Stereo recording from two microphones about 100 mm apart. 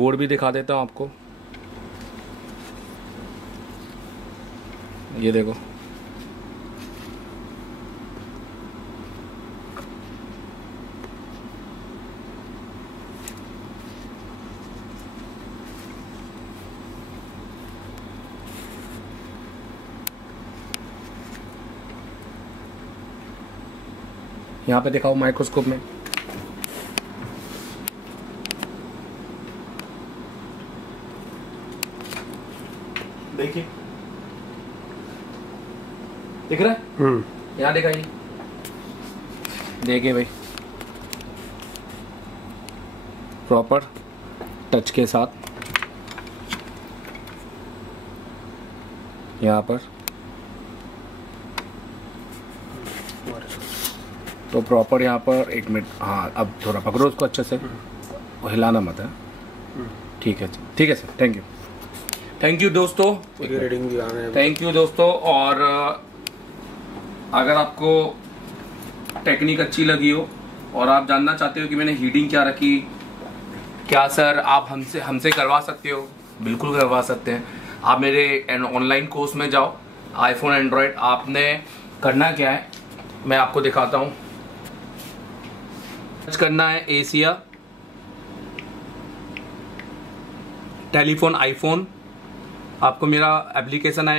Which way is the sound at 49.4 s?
90° right.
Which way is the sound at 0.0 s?
90° right.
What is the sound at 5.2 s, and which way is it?
Speech, 90° right.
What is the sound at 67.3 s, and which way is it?
Speech, 15° left (ahead or behind).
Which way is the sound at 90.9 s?
75° right (ahead or behind).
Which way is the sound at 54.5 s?
15° right (ahead or behind).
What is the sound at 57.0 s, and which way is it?
Speech, 20° right (ahead or behind).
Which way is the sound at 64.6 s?
35° right (ahead or behind).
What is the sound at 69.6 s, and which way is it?
Speech, 10° left (ahead or behind).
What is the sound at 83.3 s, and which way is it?
Speech, 5° left (ahead or behind).